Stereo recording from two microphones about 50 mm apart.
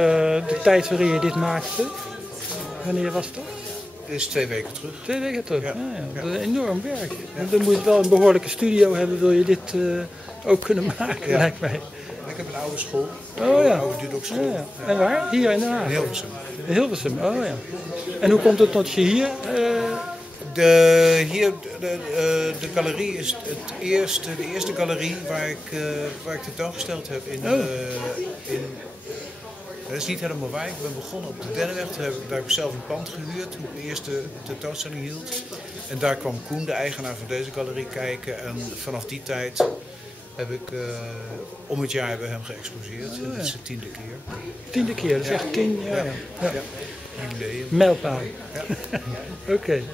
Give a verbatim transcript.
de tijd waarin je dit maakte, wanneer was dat? Dit is twee weken terug. Twee weken terug, ja. Ja, ja. Dat is enorm werk. Ja. Dan moet je wel een behoorlijke studio hebben, wil je dit uh, ook kunnen maken, ja. Lijkt mij. Ik heb een oude school, oh, ja. een oude Dudok-school. Ja, ja. En waar? Hier in Den Haag? In Hilversum. In Hilversum, oh ja. En hoe komt het dat je hier... Uh... De, hier, de, de, de galerie is het eerste, de eerste galerie waar ik, uh, waar ik tentoongesteld heb in... Oh. Uh, in dat is niet helemaal waar. Ik ben begonnen op de Dennenweg. Daar heb ik, daar heb ik zelf een pand gehuurd toen ik de eerste tentoonstelling hield. En daar kwam Koen, de eigenaar van deze galerie, kijken. En vanaf die tijd heb ik uh, om het jaar bij hem geëxposeerd. Oh, ja. Dit is de tiende keer. Tiende keer, dat is ja. echt tien jaar. Ja. Ja. Ja. Ja. Jubileum. Mijlpaal. Ja. Oké. Okay.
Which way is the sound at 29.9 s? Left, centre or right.
Centre.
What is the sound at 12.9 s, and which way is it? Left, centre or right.
Speech, right.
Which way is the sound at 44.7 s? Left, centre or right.
Centre.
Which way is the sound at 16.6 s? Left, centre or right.
Centre.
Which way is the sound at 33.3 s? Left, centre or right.
Centre.